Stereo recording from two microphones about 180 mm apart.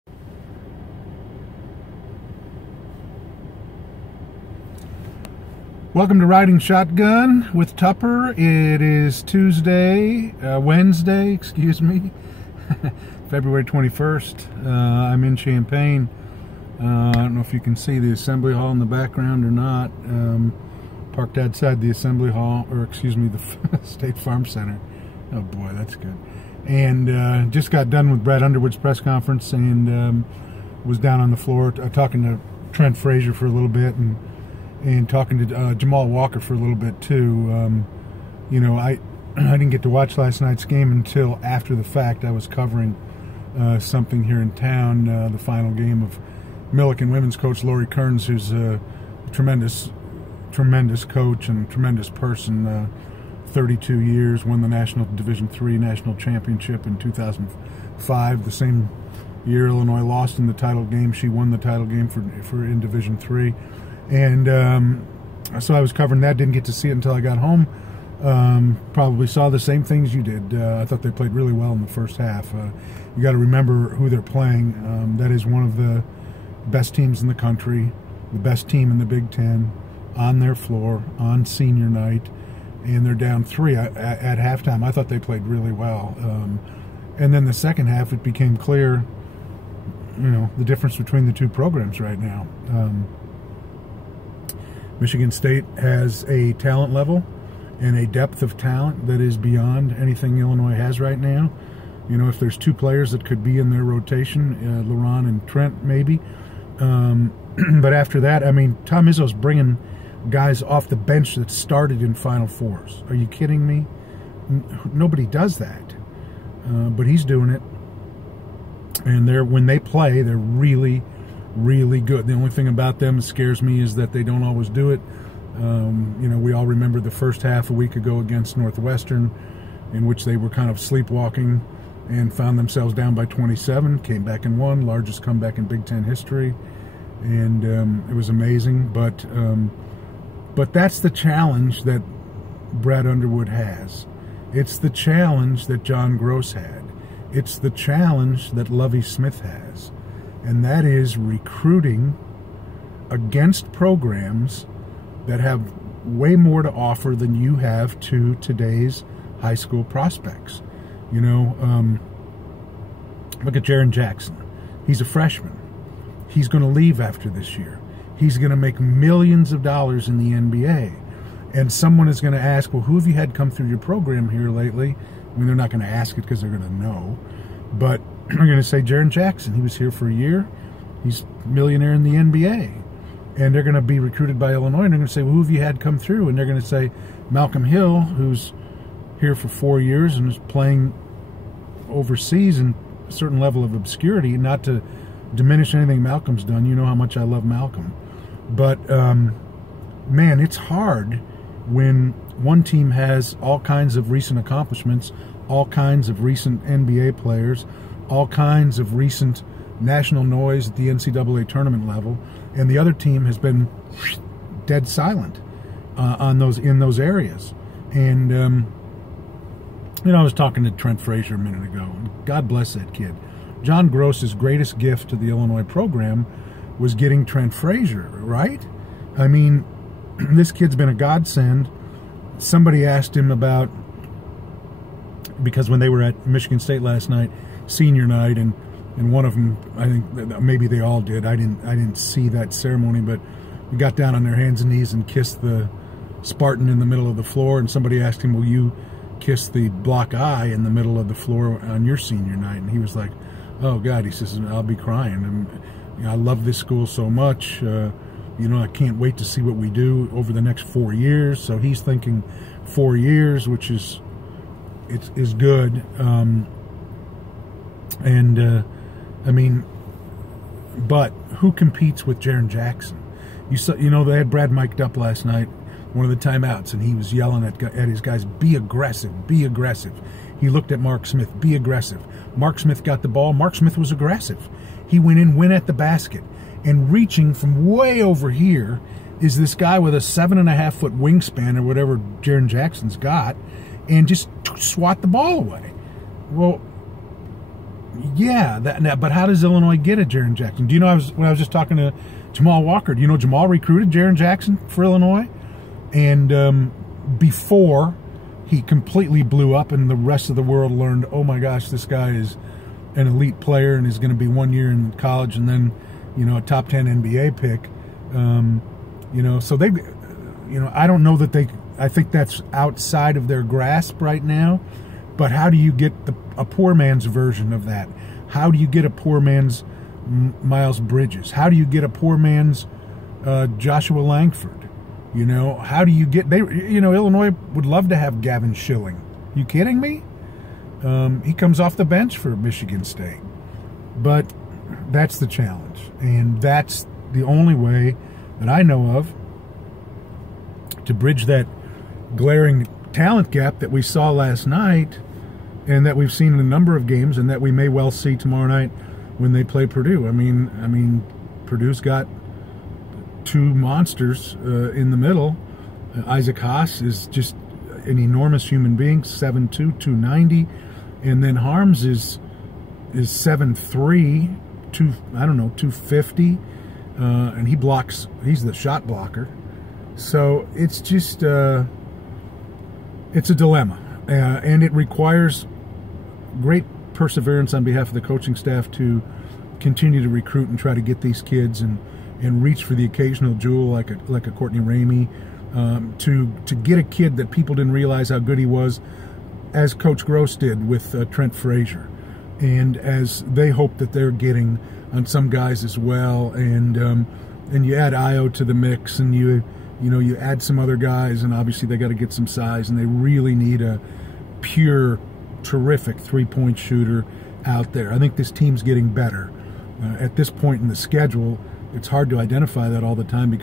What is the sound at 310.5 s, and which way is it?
Speech, 15° right (ahead or behind).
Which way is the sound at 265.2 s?
10° right (ahead or behind).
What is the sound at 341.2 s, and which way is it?
Speech, 20° right (ahead or behind).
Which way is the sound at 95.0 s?
15° right (ahead or behind).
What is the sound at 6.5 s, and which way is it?
Speech, 5° right (ahead or behind).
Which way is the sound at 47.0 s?
15° right (ahead or behind).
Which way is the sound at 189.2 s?
10° right (ahead or behind).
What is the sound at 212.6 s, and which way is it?
Speech, 15° right (ahead or behind).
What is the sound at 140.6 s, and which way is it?
Speech, 10° right (ahead or behind).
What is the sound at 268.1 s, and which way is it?
Speech, 15° right (ahead or behind).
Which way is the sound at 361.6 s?
10° right (ahead or behind).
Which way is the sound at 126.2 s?
15° right (ahead or behind).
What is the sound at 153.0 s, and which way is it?
Speech, 15° right (ahead or behind).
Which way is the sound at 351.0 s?
15° right (ahead or behind).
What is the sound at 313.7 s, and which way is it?
Speech, 15° right (ahead or behind).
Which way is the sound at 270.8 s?
10° right (ahead or behind).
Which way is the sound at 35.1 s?
10° right (ahead or behind).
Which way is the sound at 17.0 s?
15° right (ahead or behind).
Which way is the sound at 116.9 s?
10° right (ahead or behind).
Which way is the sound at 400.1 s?
15° right (ahead or behind).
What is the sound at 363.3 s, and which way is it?
Speech, 10° right (ahead or behind).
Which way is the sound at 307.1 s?
15° right (ahead or behind).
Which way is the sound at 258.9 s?
10° right (ahead or behind).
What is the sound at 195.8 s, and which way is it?
Speech, 10° right (ahead or behind).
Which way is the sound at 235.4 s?
15° right (ahead or behind).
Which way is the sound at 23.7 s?
10° right (ahead or behind).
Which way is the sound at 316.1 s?
15° right (ahead or behind).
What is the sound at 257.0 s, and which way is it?
A man's voice, 10° right (ahead or behind).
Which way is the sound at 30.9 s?
15° right (ahead or behind).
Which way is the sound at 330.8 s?
10° right (ahead or behind).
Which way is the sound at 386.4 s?
10° right (ahead or behind).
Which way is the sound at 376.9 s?
10° right (ahead or behind).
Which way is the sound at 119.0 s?
10° right (ahead or behind).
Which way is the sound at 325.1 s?
15° right (ahead or behind).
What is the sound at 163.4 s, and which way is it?
Speech, 10° right (ahead or behind).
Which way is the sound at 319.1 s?
20° right (ahead or behind).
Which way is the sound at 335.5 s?
15° right (ahead or behind).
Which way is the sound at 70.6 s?
15° right (ahead or behind).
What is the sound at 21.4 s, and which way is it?
Speech, 10° right (ahead or behind).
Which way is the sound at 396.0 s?
15° right (ahead or behind).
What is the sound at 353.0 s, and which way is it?
Speech, 10° right (ahead or behind).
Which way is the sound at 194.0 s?
10° right (ahead or behind).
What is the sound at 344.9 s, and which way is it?
Speech, 15° right (ahead or behind).